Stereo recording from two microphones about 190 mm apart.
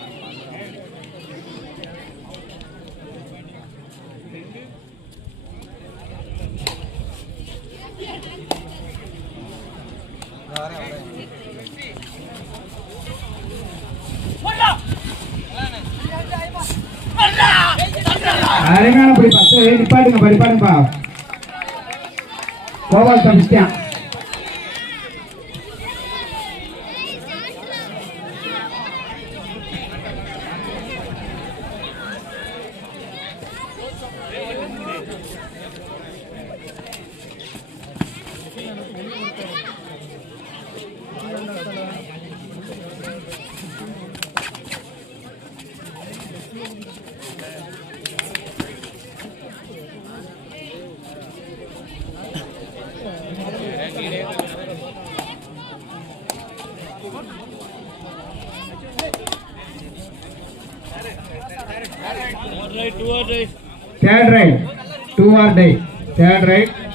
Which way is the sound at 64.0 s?
70° right (ahead or behind).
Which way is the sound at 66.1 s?
60° right (ahead or behind).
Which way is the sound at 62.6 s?
45° left (ahead or behind).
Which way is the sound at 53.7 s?
50° left (ahead or behind).